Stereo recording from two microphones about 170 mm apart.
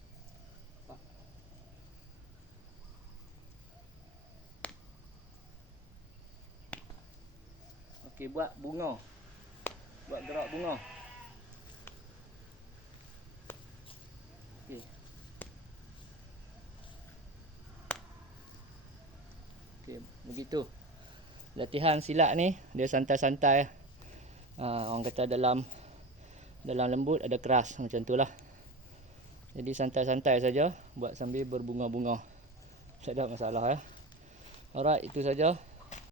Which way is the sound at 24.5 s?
35° right (ahead or behind).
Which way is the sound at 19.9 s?
20° right (ahead or behind).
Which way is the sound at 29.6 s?
45° right (ahead or behind).